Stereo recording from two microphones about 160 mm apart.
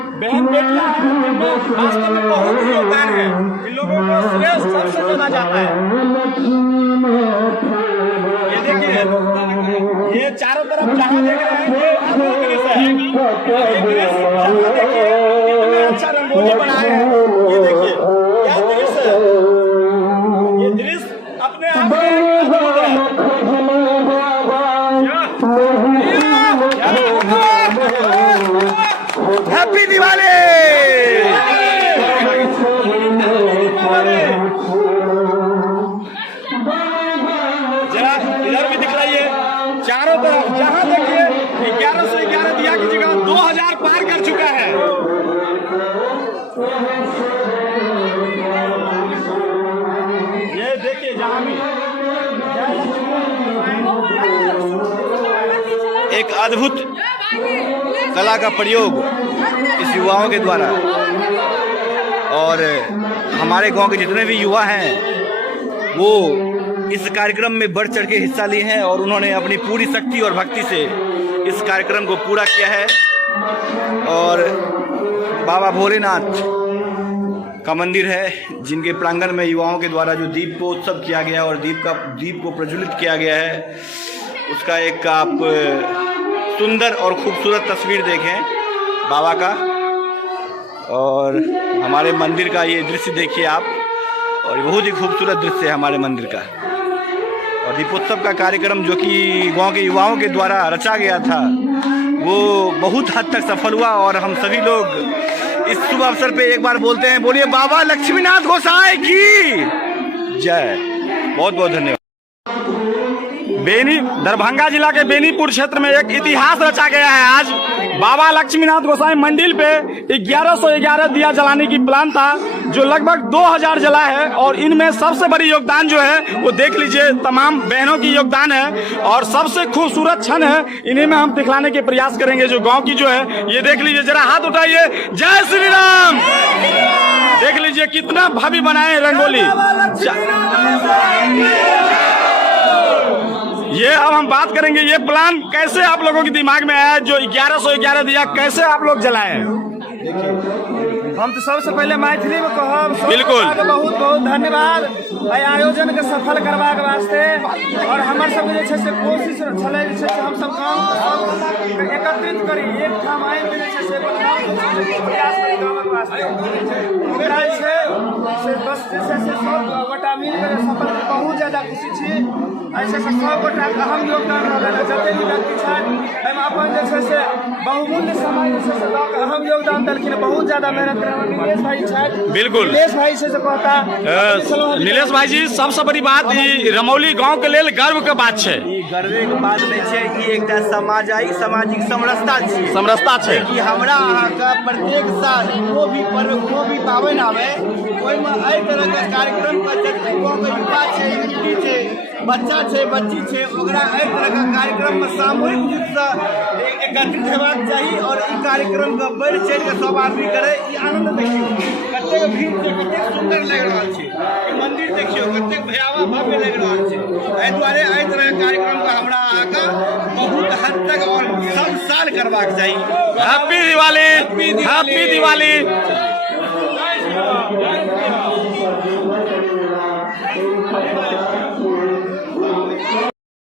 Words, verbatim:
बहन बेटियां हैं, इनमें वास्तव में बहुत ही योगदान है। इन लोगों को श्रेय सबसे जाना जाता है। ये देखिए, ये चारों तरफ जहाँ देख रहे हैं ये अद्भुत दृश्य है। ये दृश्य देखिए, कितने अच्छा रंगोली बनाए हैं। ये देखिए क्या दृश्य है। ये दृश्य अपने आप में अद्भुत है। हैप्पी दिवाली। जरा इधर भी दिखलाइए, चारों तरफ जहां देखिए ग्यारह सौ ग्यारह दिया की जगह दो हजार पार कर चुका है। ये देखिए जहां भी एक अद्भुत कला का प्रयोग इस युवाओं के द्वारा, और हमारे गांव के जितने भी युवा हैं वो इस कार्यक्रम में बढ़ चढ़ के हिस्सा लिए हैं और उन्होंने अपनी पूरी शक्ति और भक्ति से इस कार्यक्रम को पूरा किया है। और बाबा भोलेनाथ का मंदिर है जिनके प्रांगण में युवाओं के द्वारा जो दीपोत्सव किया गया और दीप का दीप को प्रज्वलित किया गया है, उसका एक आप सुंदर और खूबसूरत तस्वीर देखें बाबा का। और हमारे मंदिर का ये दृश्य देखिए आप, और बहुत ही खूबसूरत दृश्य है हमारे मंदिर का। और दीपोत्सव का कार्यक्रम जो कि गांव के युवाओं के द्वारा रचा गया था वो बहुत हद तक सफल हुआ। और हम सभी लोग इस शुभ अवसर पे एक बार बोलते हैं, बोलिए बाबा लक्ष्मीनाथ गोसाई की जय। बहुत बहुत धन्यवाद। बेनी दरभंगा जिला के बेनीपुर क्षेत्र में एक इतिहास रचा गया है। आज बाबा लक्ष्मीनाथ गोसाई मंदिर पे ग्यारह सौ ग्यारह दिया जलाने की प्लान था जो लगभग दो हजार जला है। और इनमें सबसे बड़ी योगदान जो है वो देख लीजिए, तमाम बहनों की योगदान है। और सबसे खूबसूरत क्षण है इन्हीं में हम दिखलाने के प्रयास करेंगे जो गाँव की जो है। ये देख लीजिए, जरा हाथ उठाइए, जय श्री राम। देख लीजिए कितना भव्य बनाए रंगोली। ये अब हम बात करेंगे ये प्लान कैसे आप लोगों के दिमाग में आया, जो ग्यारह सौ ग्यारह दिया कैसे आप लोग जलाए। हम तो सबसे पहले मैथिली में कहब बिल्कुल बहुत बहुत धन्यवाद आयोजन के सफल करवा के वास्ते। और हमार सब जे छै से कोशिश छले जे छै से हम सब गांव एकत्रित करी, एक ठाम आइ जे छै से प्रयास करी गांव के वास्ते। ओकरा छै से बस जे छै से सब गोटा मिल के सफल बहुत ज्यादा खुशी छी। ऐसे से सब गोटा अहम योगदान रहलै, जते भी व्यक्ति छथि एहिमे अपन जे छै से बहुमूल्य समय जे छै से अहम योगदान देलखिन। बहुत ज्यादा मेहनत नीलेश भाई छथि, बिल्कुल नीलेश भाई से कहता नीलेश भाई जी सबसे बड़ी बात रमौली गांव के लेल गर्व के बात छै। गर्वे के बात नहीं छै कि एकटा सामाजिक सामाजिक समरसता छै समरसता छै कि हमरा अहाँ का प्रत्येक साल को भी पर्व को भी पावन आवे ओइमे एहि तरह के कार्यक्रम का जते गांव के युवा छै, युवती छै, बच्चा छै, बच्ची छै, ओकरा एहि तरह के कार्यक्रम में सामूहिक रूप से एकत्रित हेबाक चाही। और ई कार्यक्रम के बढ़ि चढ़ि के सब आदमी करे। ई आनंद देखियो कतेक भीड़ छै, कतेक सुंदर लग रहल छै। ई मंदिर देखियो कतेक भयावह भव्य लग रहल छै। एहि दुआरे एहि तरह के कार्यक्रम का हमरा आगा बहुत हद तक और सब साल करबाक चाही। Happy Diwali, happy Diwali.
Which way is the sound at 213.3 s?
90° right.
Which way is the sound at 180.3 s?
Centre (ahead or behind).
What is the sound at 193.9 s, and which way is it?
Speech, 30° right (ahead or behind).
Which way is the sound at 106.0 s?
15° right (ahead or behind).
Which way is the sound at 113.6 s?
10° right (ahead or behind).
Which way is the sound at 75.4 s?
15° right (ahead or behind).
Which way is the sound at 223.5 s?
Centre (ahead or behind).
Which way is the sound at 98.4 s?
25° right (ahead or behind).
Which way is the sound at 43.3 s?
85° right.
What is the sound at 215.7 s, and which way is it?
Speech, 90° right.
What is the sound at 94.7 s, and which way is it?
A man's voice, 15° right (ahead or behind).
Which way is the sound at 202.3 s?
35° right (ahead or behind).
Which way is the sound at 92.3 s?
5° right (ahead or behind).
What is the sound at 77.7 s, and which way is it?
A man's voice, 5° right (ahead or behind).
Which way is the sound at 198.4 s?
35° right (ahead or behind).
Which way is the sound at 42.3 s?
90° right.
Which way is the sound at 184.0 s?
Centre (ahead or behind).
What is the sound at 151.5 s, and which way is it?
A man's voice, 5° right (ahead or behind).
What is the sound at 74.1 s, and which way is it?
A man's voice, 5° right (ahead or behind).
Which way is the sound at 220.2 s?
90° right.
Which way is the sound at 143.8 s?
Centre (ahead or behind).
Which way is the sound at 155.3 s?
15° right (ahead or behind).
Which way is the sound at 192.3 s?
Centre (ahead or behind).